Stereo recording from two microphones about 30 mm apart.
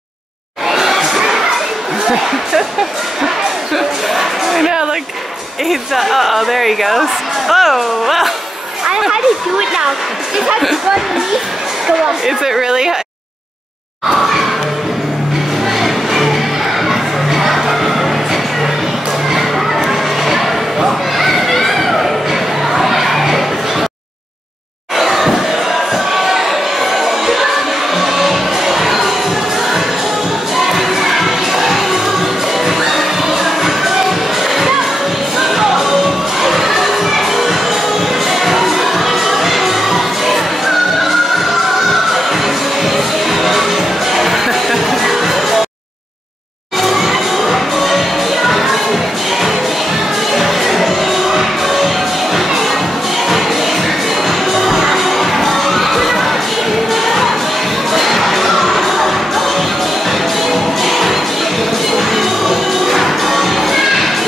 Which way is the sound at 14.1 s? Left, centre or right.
Centre.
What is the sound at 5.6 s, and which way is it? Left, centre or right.
Speech, centre.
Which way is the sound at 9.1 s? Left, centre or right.
Centre.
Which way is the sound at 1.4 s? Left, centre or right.
Centre.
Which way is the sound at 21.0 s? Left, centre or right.
Centre.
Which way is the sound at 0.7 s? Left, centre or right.
Centre.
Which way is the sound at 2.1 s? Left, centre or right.
Centre.